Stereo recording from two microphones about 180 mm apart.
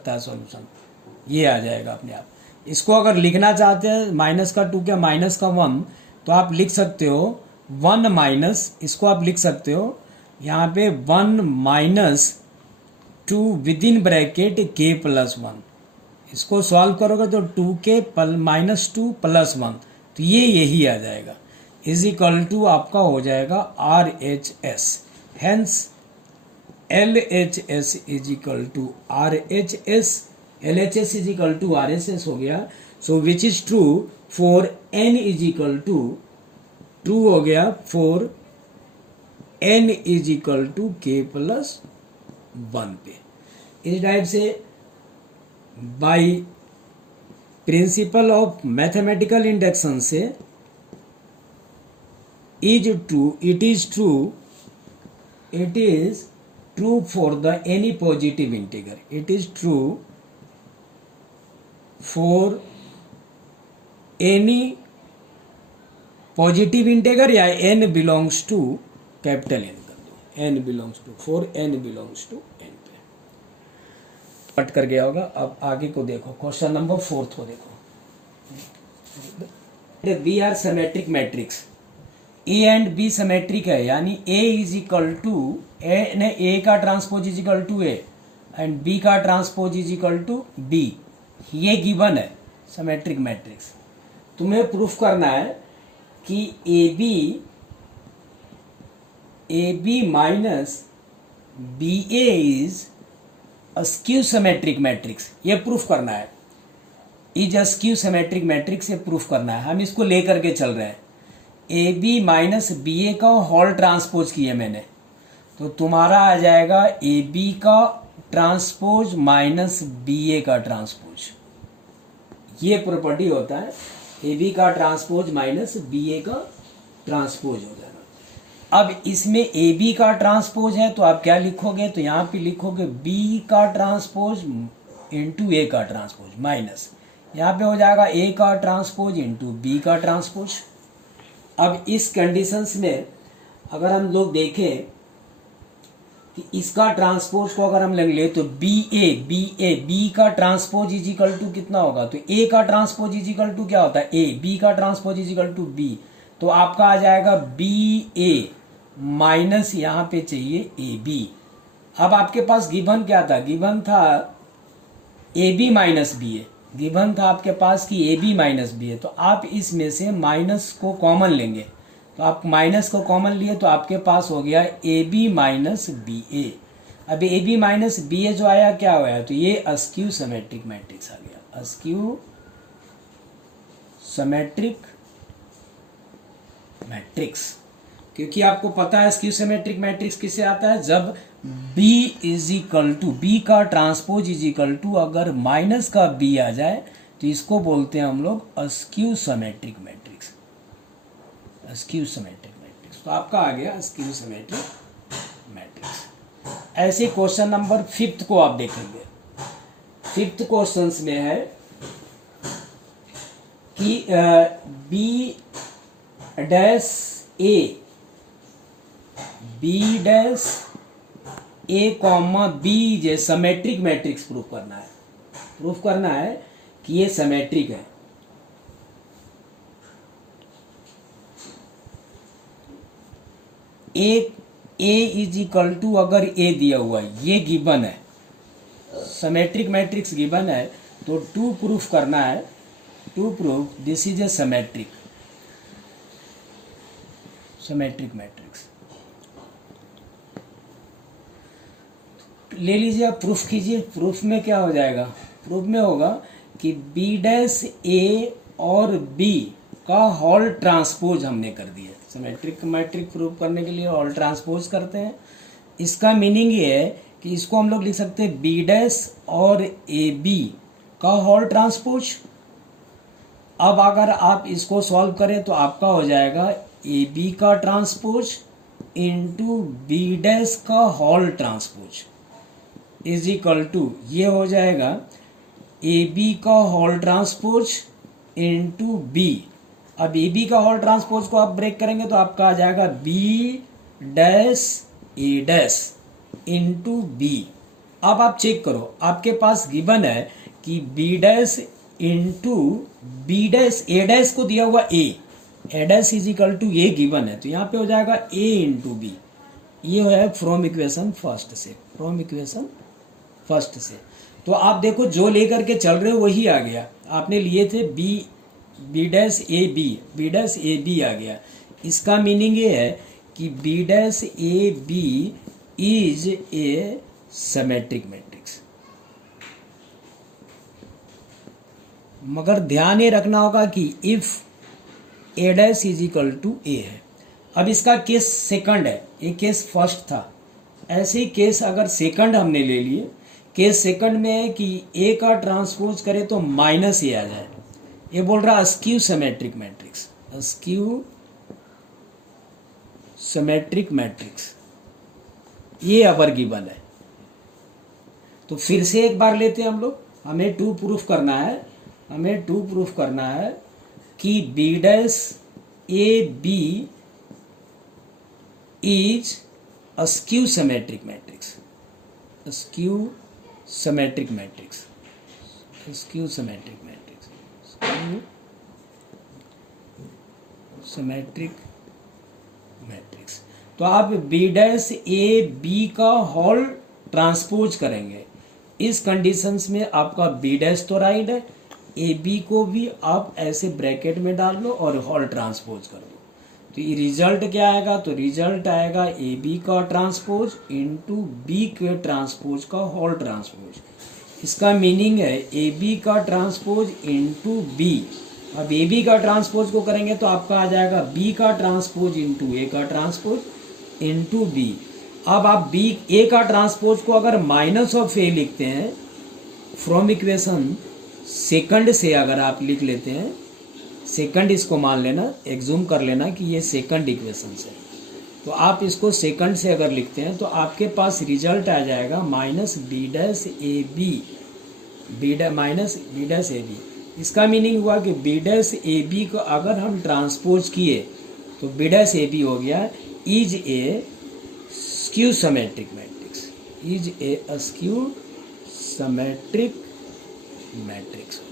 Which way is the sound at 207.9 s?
65° right (ahead or behind).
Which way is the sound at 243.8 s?
60° right (ahead or behind).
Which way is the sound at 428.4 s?
50° right (ahead or behind).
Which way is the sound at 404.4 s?
55° right (ahead or behind).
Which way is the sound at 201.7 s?
75° right (ahead or behind).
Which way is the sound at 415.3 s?
60° right (ahead or behind).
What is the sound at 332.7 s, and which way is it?
Speech, 55° right (ahead or behind).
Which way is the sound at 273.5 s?
55° right (ahead or behind).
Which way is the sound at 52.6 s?
55° right (ahead or behind).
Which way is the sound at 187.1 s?
70° right (ahead or behind).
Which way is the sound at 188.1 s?
55° right (ahead or behind).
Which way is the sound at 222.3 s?
65° right (ahead or behind).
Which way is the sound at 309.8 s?
50° right (ahead or behind).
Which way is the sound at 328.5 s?
60° right (ahead or behind).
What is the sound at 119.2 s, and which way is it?
Speech, 65° right (ahead or behind).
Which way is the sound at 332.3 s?
55° right (ahead or behind).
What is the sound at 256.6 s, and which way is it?
Speech, 60° right (ahead or behind).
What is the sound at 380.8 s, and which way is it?
Speech, 60° right (ahead or behind).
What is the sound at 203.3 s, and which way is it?
Speech, 55° right (ahead or behind).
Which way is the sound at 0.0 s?
60° right (ahead or behind).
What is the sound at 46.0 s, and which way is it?
Speech, 60° right (ahead or behind).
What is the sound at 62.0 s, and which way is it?
Speech, 55° right (ahead or behind).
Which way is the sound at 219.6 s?
65° right (ahead or behind).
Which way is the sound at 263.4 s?
55° right (ahead or behind).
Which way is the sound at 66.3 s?
60° right (ahead or behind).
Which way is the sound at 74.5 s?
50° right (ahead or behind).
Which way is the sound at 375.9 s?
60° right (ahead or behind).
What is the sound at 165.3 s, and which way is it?
Speech, 75° right (ahead or behind).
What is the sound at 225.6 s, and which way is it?
Speech, 55° right (ahead or behind).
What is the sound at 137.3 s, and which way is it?
Speech, 70° right (ahead or behind).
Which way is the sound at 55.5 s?
60° right (ahead or behind).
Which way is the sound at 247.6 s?
65° right (ahead or behind).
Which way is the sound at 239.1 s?
65° right (ahead or behind).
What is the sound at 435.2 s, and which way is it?
Speech, 55° right (ahead or behind).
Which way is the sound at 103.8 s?
70° right (ahead or behind).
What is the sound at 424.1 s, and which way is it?
Speech, 55° right (ahead or behind).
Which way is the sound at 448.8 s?
55° right (ahead or behind).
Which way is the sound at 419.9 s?
55° right (ahead or behind).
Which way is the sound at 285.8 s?
55° right (ahead or behind).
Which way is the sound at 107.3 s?
65° right (ahead or behind).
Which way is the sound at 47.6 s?
55° right (ahead or behind).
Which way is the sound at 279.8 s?
55° right (ahead or behind).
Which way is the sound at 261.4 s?
55° right (ahead or behind).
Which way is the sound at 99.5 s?
65° right (ahead or behind).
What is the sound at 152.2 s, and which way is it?
Speech, 70° right (ahead or behind).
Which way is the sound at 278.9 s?
55° right (ahead or behind).